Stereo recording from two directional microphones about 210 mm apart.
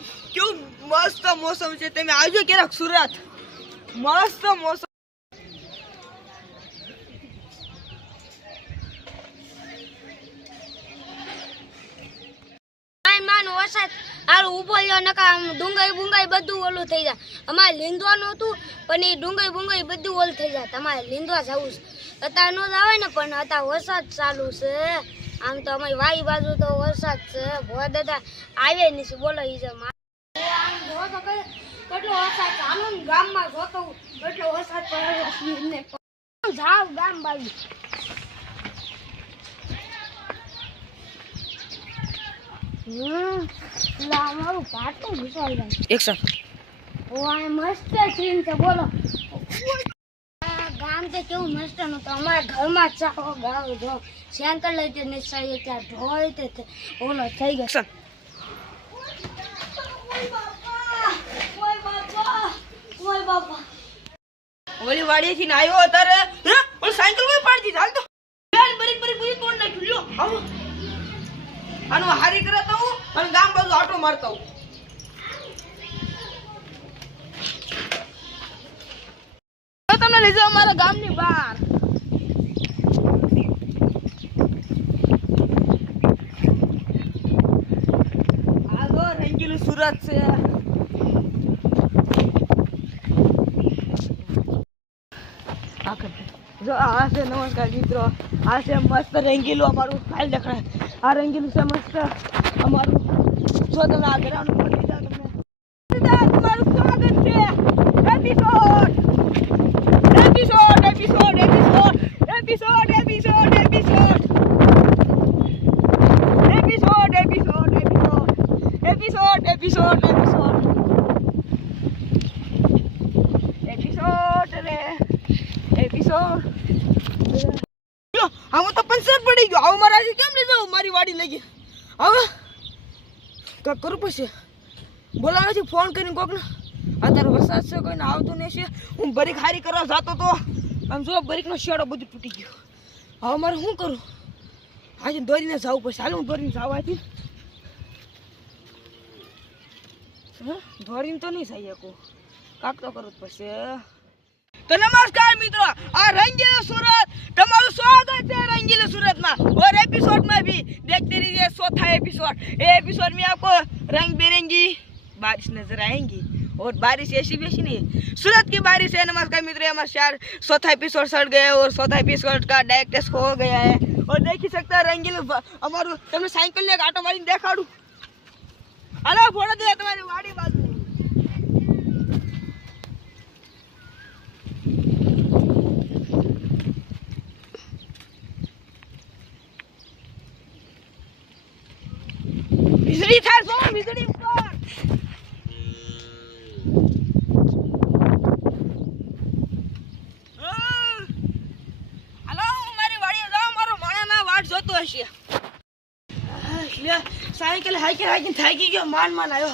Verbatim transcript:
કેવું મસ્ત મોસમ છે, તમે આવજો ક્યારેક સુરત, મસ્ત મોસમ. વરસાદ હાલ ઉભો લ્યો નકા ડુંગળી બુંગળી બધું ઓલું થઈ જાય. અમારે લીંદવાનું હતું પણ એ ડુંગળી બુંગળી બધું ઓલું થઈ જાય. તમારે લીંદવા જવું છે, અત્યારે નો જ આવે ને, પણ અત્યારે વરસાદ ચાલુ છે. આમ તો અમારી વાઈ બાજુ તો વરસાદ છે, ભોળા દાદા આવે નહીં બોલો. ઈ આમ જો તો કેટલો વરસાદ ચાલુ ને ગામમાં જોતો કેટલો વરસાદ પડે. જાવ ગામ બાજુ. અમારું પાટું ઘુસાઈ જાય મસ્ત સીન છે બોલો. ગામ તો કેવું મસ્ત નું, તો અમારા ઘરમાં ચાવો ગાવ જો સેન્કર લઈ તે નિસાઈ ત્યાં ઢોળ તે ઓલો થઈ ગયો. ઓલી વાડી થી આવ્યો અત્યારે સાયકલ કોઈ પાડી દીધી. હાલ તો બરી બરી બરી કોણ નાખ્યું આવો આનું હારી કરતો હું અને ગામ બાજુ આટો મારતો હું. તમને લઈ જાઓ અમારા ગામની બહાર. આગો રંગીલું સુરત છે. જો આ છે નમસ્કાર મિત્રો, આ છે મસ્ત રંગીલું અમારું ફાઇલ દેખાય. આ રંગીલું છે મસ્ત અમારું. જો તમે આ ગ્રાઉન્ડ પર લઈ જાઓ તમને તમારું સ્વાગત છે. Episode episode episode episode episode episode episode episode episode episode episode episode episode episode રે એપિસોડ. આમાં તો પંચર પડી ગયો. આવું મારાથી કેમ લઈ જાઉં? મારી વાડી લઈ ગઈ. હવે કાંઈક કરવું પડશે. બોલાવે છે ફોન કરીને કોકને. અત્યારે વરસાદ છે, કોઈને આવતું નહીં છે. હું બરીક હારી કરવા જતો તો આમ જો બરીકનો શેડો બધું તૂટી ગયો. હવે મારે શું કરું? આજે દોરીને જવું પડશે. હાલ હું દોરીને જવાથી દોરીને તો નહીં જઈ શકું, કાંક તો કરવું જ પડશે. તો નમસ્કાર મિત્રો, આ રંગીલું સુરત તમારું સ્વાગત છે. रंगीले सूरत में और एपिसोड में भी देखते रहिए चौथा एपिसोड. ये एपिसोड में आपको रंग बिरंगी बारिश नजर आएंगी और बारिश ऐसी वैसी नहीं, सूरत की बारिश है. नमस्कार मित्रों, हमारे चार चौथा एपिसोड सड़ गया और चौथा एपिसोड का डायरेक्ट हो गया है. और देख ही सकता है रंगीले हमारू तमे साइकिल ने आटो मारी देखाड़ू. अरे फोटो दे तुम्हारी वाड़ी बाजू. વીજળી થાય છો, વીજળી ઉપર. હાલો મારી વાડીએ જાવ, મારો માણાના વાટ જોતો હશે. સાયકલ હાઈકલ હાઈકીને થાકી ગયો, માન માન આવ્યો.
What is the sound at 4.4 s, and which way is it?
A woman's voice, centre (ahead or behind).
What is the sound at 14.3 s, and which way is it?
A woman's voice, centre (ahead or behind).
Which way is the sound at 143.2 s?
15° left (ahead or behind).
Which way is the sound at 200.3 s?
15° left (ahead or behind).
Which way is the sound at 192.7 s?
Centre (ahead or behind).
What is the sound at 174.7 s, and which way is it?
Speech, 10° left (ahead or behind).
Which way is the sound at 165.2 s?
10° left (ahead or behind).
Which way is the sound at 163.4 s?
10° left (ahead or behind).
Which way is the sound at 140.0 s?
5° right (ahead or behind).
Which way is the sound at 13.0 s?
Centre (ahead or behind).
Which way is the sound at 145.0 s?
15° left (ahead or behind).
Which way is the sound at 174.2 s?
10° right (ahead or behind).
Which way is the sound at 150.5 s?
5° left (ahead or behind).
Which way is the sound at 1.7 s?
10° left (ahead or behind).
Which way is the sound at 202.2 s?
10° left (ahead or behind).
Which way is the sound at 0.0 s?
10° left (ahead or behind).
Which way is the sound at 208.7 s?
10° left (ahead or behind).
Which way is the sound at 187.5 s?
5° left (ahead or behind).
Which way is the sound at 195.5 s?
55° left (ahead or behind).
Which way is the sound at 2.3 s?
15° left (ahead or behind).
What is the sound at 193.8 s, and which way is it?
Speech, 10° left (ahead or behind).